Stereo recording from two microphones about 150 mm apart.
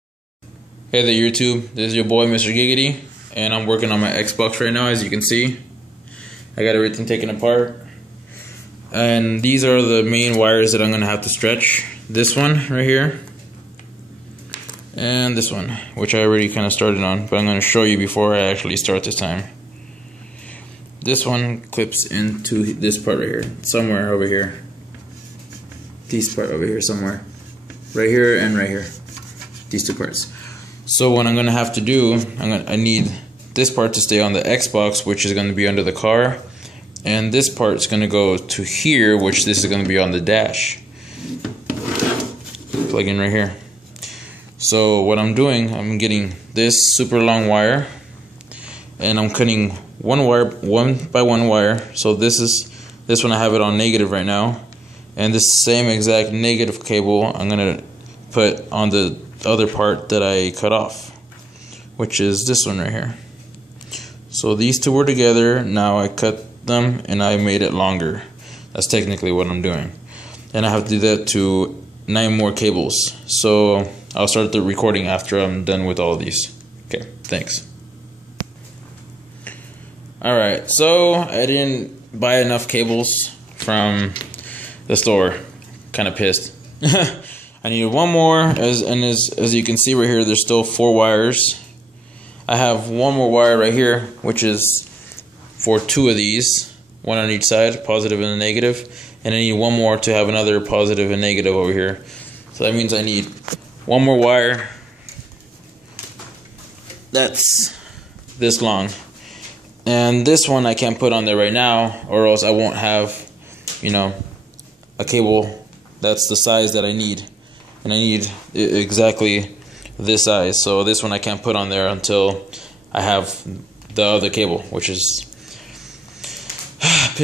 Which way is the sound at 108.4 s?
5° right (ahead or behind).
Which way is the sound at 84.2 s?
10° left (ahead or behind).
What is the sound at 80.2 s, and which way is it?
Speech, 10° left (ahead or behind).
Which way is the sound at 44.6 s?
25° right (ahead or behind).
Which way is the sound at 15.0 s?
30° left (ahead or behind).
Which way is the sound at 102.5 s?
15° left (ahead or behind).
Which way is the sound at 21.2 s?
5° left (ahead or behind).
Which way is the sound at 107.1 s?
20° right (ahead or behind).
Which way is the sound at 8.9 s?
10° left (ahead or behind).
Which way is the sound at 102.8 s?
5° right (ahead or behind).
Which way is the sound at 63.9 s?
Centre (ahead or behind).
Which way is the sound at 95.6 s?
5° left (ahead or behind).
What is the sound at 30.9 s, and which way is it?
Speech, 25° left (ahead or behind).